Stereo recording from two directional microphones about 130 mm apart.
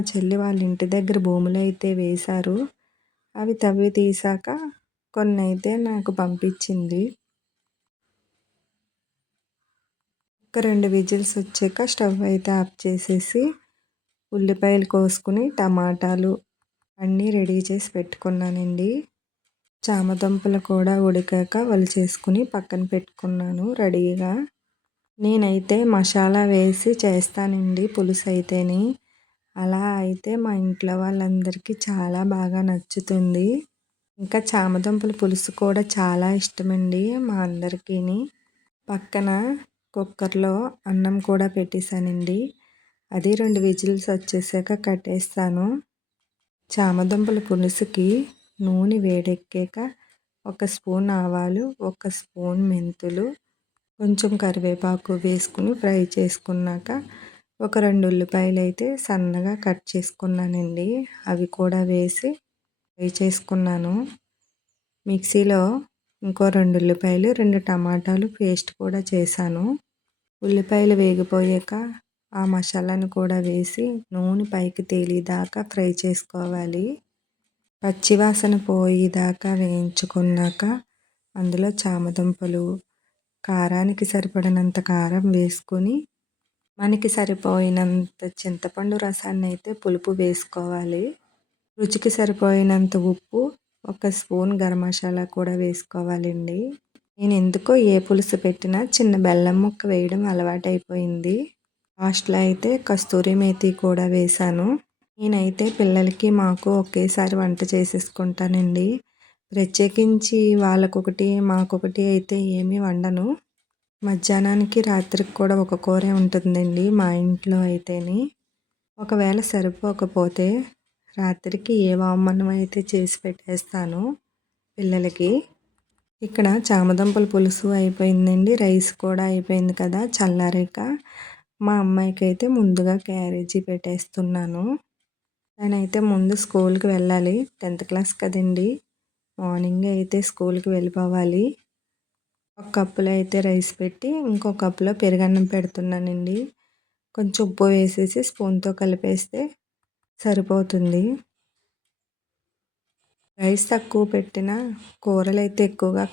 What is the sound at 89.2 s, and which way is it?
Speech, 30° left (ahead or behind).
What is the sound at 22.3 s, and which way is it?
Speech, 30° left (ahead or behind).